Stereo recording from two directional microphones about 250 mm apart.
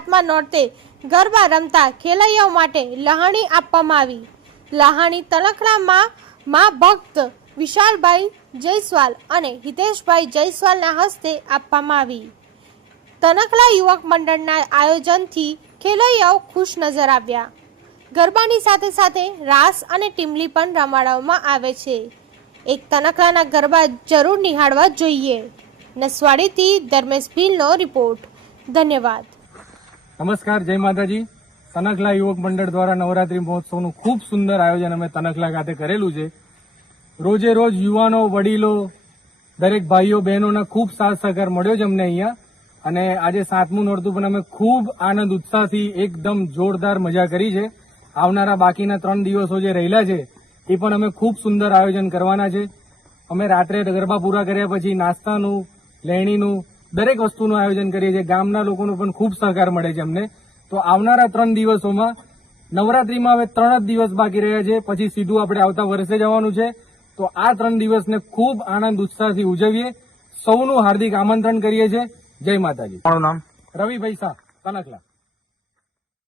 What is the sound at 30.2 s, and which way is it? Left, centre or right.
A man's voice, centre.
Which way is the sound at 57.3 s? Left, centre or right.
Centre.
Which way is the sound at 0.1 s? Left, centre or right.
Centre.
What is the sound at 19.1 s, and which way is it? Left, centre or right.
A woman's voice, right.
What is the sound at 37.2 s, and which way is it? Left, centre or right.
A man's voice, centre.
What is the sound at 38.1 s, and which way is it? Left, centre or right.
A man's voice, centre.